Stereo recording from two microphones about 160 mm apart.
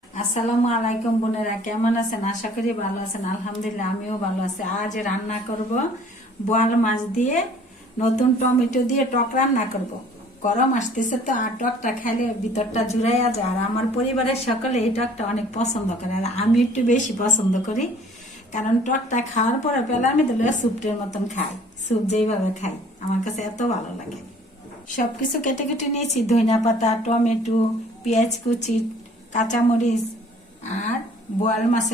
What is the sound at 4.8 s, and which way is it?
A woman's voice, 50° left (ahead or behind).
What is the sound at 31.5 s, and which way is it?
A woman's voice, 45° left (ahead or behind).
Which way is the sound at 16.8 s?
50° left (ahead or behind).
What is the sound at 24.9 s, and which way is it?
A woman's voice, 55° left (ahead or behind).